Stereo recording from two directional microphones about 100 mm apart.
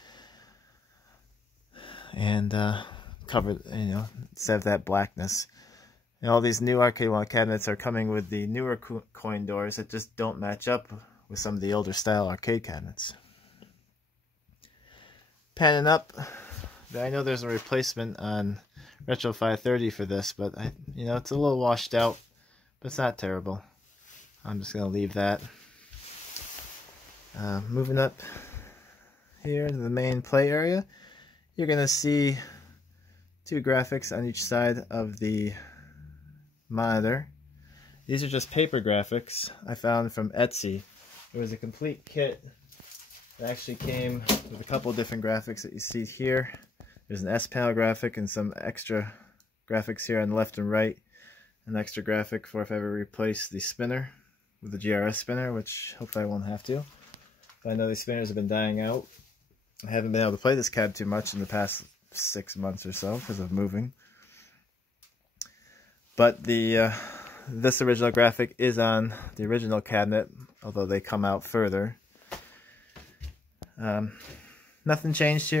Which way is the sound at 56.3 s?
50° left (ahead or behind).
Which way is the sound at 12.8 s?
50° left (ahead or behind).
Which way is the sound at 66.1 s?
25° left (ahead or behind).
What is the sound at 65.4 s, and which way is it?
Clicking, 35° left (ahead or behind).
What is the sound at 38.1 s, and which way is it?
Speech, 75° left (ahead or behind).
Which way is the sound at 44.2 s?
90° left.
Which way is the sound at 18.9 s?
5° left (ahead or behind).